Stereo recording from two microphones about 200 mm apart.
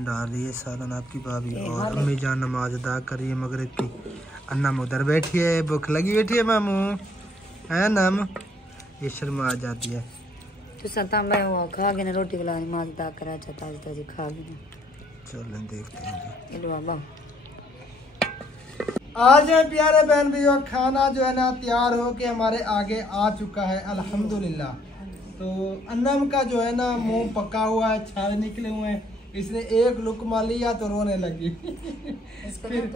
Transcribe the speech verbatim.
डाल रही है सालन आपकी भाभी और अम्मी जान नमाज अदा कर रही है मगरिब की। अन्नम उधर बैठी है, भूख लगी बैठी है मामू है नम, ये शर्मा आ जाती है। तो सता मैं वो खा के ना रोटी वाला नमाज अदा करा चाहता है ताजी खा के चलें देखते हैं। ये लो बाबा आज प्यारे बहन भैया खाना जो है ना तैयार हो के हमारे आगे आ चुका है अल्हम्दुलिल्लाह। तो अन्नम का जो है ना मुंह पका हुआ है, छाले निकले हुए हैं, इसने एक लुकमा लिया तो रोने लगी। फिर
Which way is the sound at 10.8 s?
50° left (ahead or behind).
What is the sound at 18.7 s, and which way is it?
A man's voice, 5° left (ahead or behind).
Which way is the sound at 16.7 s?
45° left (ahead or behind).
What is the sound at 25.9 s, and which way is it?
A man's voice, 5° left (ahead or behind).